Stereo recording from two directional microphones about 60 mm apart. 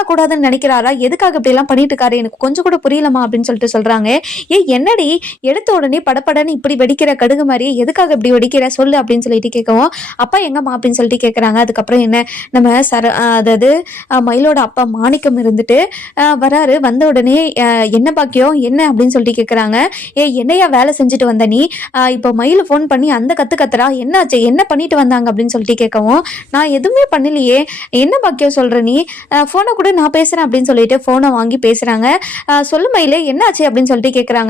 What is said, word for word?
கூடாதுன்னு நினைக்கிறாரா, எதுக்காக இப்படி எல்லாம் பண்ணிட்டு இருக்காரு, எனக்கு கொஞ்சம் கூட புரியலமா அப்படின்னு சொல்லிட்டு சொல்றாங்க. ஏ என்னடி எடுத்த உடனே படப்படன்னு இப்படி வெடிக்கிற கடுகு மாதிரி, எதுக்காக இப்படி வெடிக்கிற சொல்லு அப்படின்னு சொல்லிட்டு கேட்கவும், அப்பா எங்கம்மா அப்படின்னு சொல்லிட்டு கேட்கறாங்க. அதுக்கப்புறம் என்ன நம்ம சர அதாவது மயிலோட அப்பா மாணிக்கம் இருந்துட்டு வராரு. வந்த உடனே என்ன பாக்கியம் என்ன அப்படின்னு சொல்லிட்டு கேட்கறாங்க. ஏ என்னையா வேலை செஞ்சுட்டு வந்த நீ, இப்போ மயில ஃபோன் பண்ணி அந்த கத்து கத்துறா, என்னாச்சு என்ன பண்ணிட்டு வந்தாங்க அப்படின்னு சொல்லிட்டு கேட்கவும், நான் எதுவுமே பண்ணலையே, என்ன பாக்கியம் சொல்ற நீ, போனை கூட நான் பேசுறேன் அப்படின்னு சொல்லிட்டு போனை வாங்கி பேசுறாங்க. சொல்லு மயிலே என்னாச்சு அப்படின்னு சொல்லிட்டு கேட்கறாங்க.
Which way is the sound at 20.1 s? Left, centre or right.
Left.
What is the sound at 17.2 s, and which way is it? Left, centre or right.
A woman's voice, left.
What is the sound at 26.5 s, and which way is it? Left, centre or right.
A woman's voice, left.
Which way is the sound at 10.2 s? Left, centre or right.
Left.